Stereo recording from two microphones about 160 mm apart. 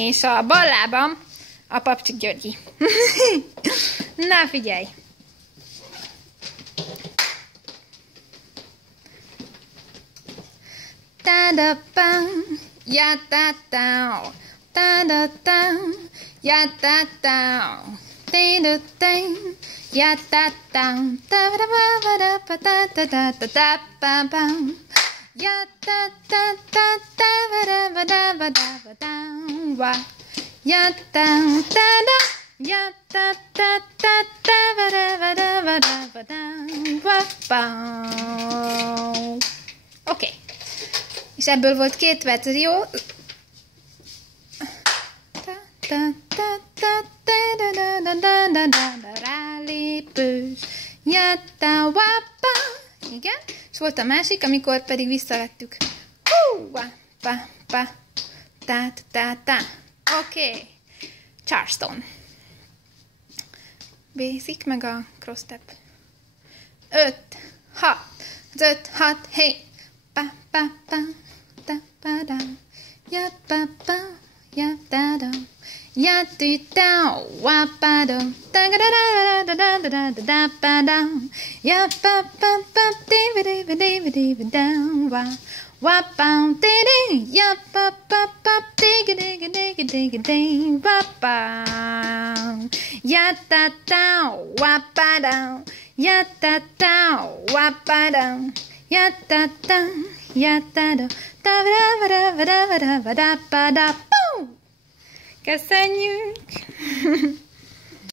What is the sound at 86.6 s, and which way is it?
Music, 15° right (ahead or behind).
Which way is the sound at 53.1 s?
20° right (ahead or behind).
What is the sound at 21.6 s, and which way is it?
Music, 25° right (ahead or behind).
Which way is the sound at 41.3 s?
20° right (ahead or behind).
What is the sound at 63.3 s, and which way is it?
Whispering, 15° right (ahead or behind).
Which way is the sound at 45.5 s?
20° right (ahead or behind).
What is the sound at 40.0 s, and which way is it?
Speech, 15° right (ahead or behind).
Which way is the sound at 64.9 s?
15° right (ahead or behind).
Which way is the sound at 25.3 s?
20° right (ahead or behind).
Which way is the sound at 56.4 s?
20° right (ahead or behind).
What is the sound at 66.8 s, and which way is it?
A child's voice, 15° right (ahead or behind).